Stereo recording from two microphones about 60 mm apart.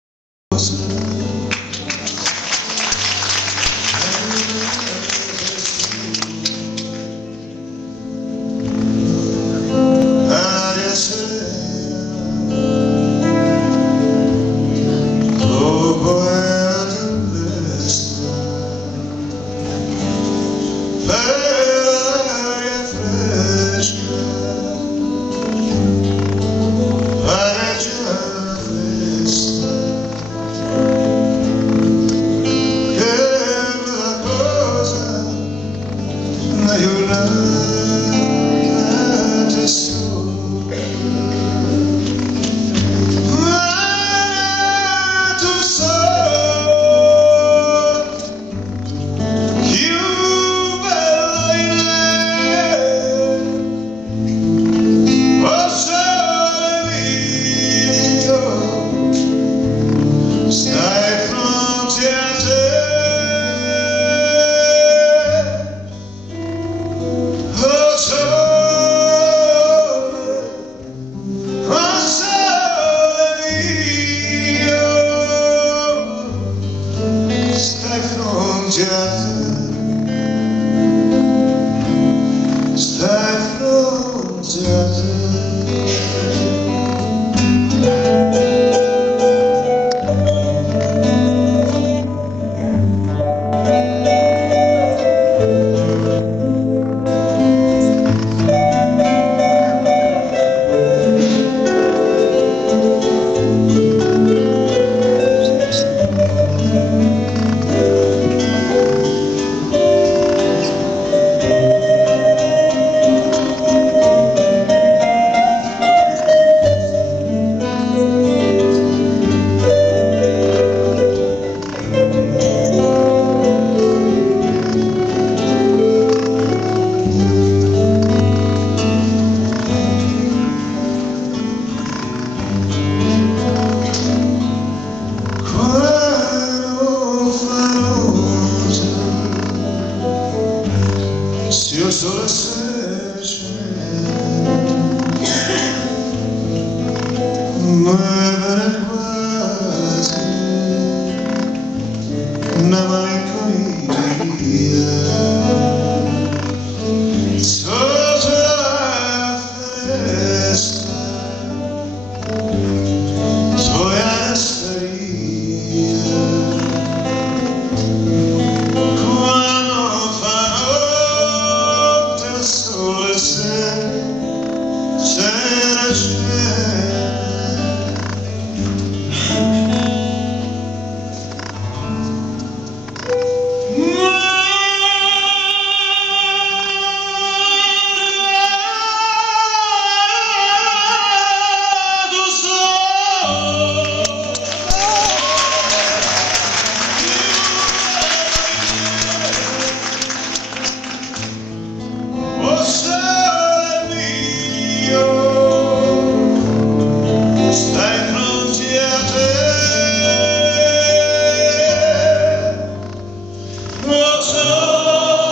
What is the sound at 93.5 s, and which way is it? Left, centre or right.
Music, centre.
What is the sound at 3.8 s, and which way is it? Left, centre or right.
Music, centre.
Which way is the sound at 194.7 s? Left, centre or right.
Centre.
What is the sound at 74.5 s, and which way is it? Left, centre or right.
Music, centre.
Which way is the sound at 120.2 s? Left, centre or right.
Centre.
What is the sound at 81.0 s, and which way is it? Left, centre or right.
Music, centre.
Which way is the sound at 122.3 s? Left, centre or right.
Centre.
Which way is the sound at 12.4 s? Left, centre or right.
Centre.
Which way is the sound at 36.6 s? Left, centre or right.
Centre.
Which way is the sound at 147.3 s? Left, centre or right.
Centre.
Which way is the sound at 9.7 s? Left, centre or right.
Centre.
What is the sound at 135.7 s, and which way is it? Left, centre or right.
Music, centre.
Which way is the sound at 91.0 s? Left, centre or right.
Centre.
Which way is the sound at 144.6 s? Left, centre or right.
Centre.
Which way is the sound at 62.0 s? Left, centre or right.
Centre.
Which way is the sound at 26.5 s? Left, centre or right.
Centre.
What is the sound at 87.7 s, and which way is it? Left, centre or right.
Music, centre.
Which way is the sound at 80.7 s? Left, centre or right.
Centre.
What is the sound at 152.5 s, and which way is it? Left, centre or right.
Music, centre.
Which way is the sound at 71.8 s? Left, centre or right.
Centre.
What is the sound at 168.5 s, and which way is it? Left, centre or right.
Music, centre.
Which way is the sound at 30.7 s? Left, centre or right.
Centre.